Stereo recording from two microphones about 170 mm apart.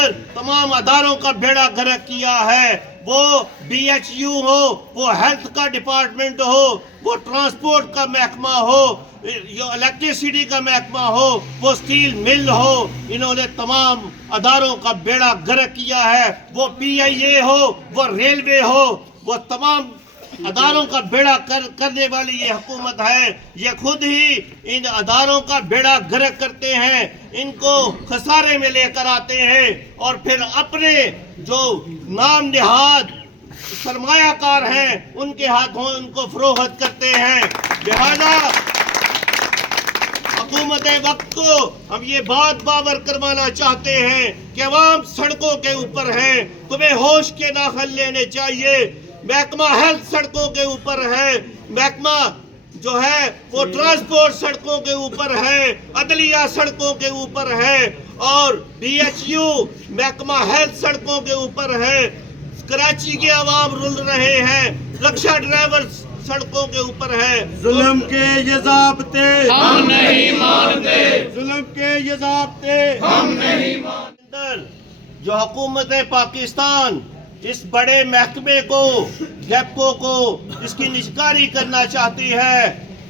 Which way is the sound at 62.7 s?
40° right (ahead or behind).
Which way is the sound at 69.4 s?
65° right (ahead or behind).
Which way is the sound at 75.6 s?
25° right (ahead or behind).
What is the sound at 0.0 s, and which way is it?
A man's voice, 35° right (ahead or behind).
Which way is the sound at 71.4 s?
40° right (ahead or behind).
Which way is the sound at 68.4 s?
20° right (ahead or behind).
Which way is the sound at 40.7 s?
40° right (ahead or behind).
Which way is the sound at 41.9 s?
45° right (ahead or behind).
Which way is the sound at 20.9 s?
35° right (ahead or behind).